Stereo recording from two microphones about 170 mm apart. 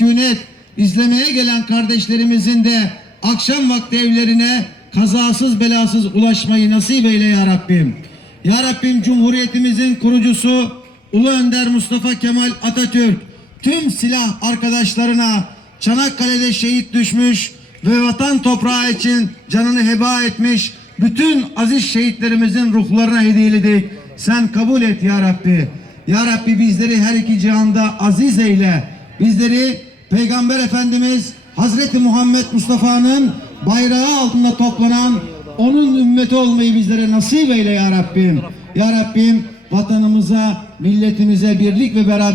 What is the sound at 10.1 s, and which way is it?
A man's voice, 55° left (ahead or behind).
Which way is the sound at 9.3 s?
90° left.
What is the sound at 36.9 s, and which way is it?
A man's voice, 50° right (ahead or behind).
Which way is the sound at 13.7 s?
55° left (ahead or behind).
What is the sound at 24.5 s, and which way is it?
A man's voice, 15° right (ahead or behind).